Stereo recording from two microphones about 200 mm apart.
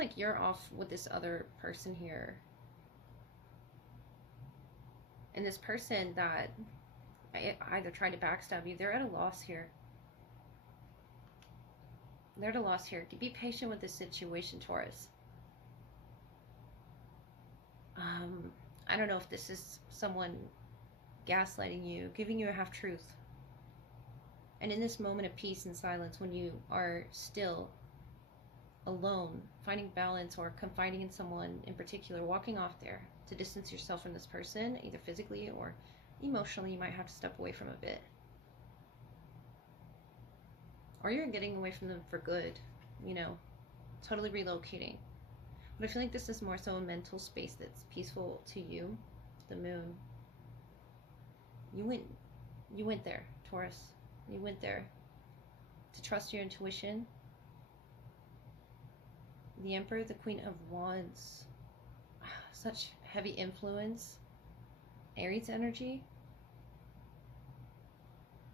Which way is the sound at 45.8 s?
60° right (ahead or behind).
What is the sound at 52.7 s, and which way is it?
Speech, 55° right (ahead or behind).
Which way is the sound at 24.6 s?
60° right (ahead or behind).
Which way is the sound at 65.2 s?
60° right (ahead or behind).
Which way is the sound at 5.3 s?
60° right (ahead or behind).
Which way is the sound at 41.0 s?
55° right (ahead or behind).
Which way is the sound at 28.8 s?
55° right (ahead or behind).